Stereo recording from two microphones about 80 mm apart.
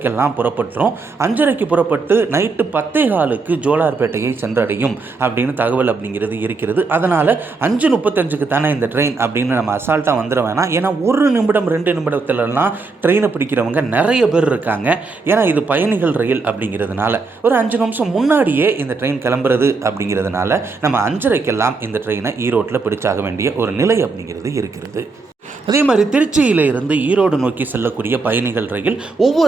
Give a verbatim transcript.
எல்லாம் புறப்பட்டுரும். அஞ்சரைக்கு புறப்பட்டு நைட்டு பத்தே காலுக்கு ஜோலார்பேட்டையை சென்றடையும் அப்படின்னு தகவல் அப்படிங்கிறது இருக்கிறது. அதனால் அஞ்சு முப்பத்தஞ்சுக்கு தானே இந்த ட்ரெயின் அப்படின்னு நம்ம அசால்ட்டாக வந்துட வேணாம். ஏன்னா ஒரு நிமிடம் ரெண்டு நிமிடத்துலலாம் ட்ரெயினை பிடிக்கிறவங்க நிறைய பேர் இருக்காங்க. ஏன்னா இது பயணிகள் ரயில் அப்படிங்கிறதுனால ஒரு அஞ்சு நிமிஷம் முன்னாடியே இந்த ட்ரெயின் கிளம்புறது அப்படிங்கிறதுனால நம்ம அஞ்சரைக்கெல்லாம் இந்த ட்ரெயினை ஈரோட்டில் பிடிச்சாக வேண்டிய ஒரு நிலை அப்படிங்கிறது இருக்கிறது. அதே மாதிரி திருச்சியில் இருந்து ஈரோடு நோக்கி செல்லக்கூடிய பயணிகள் ரயில் ஒவ்வொரு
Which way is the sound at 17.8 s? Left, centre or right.
Centre.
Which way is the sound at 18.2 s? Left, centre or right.
Right.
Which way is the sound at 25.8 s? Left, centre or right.
Centre.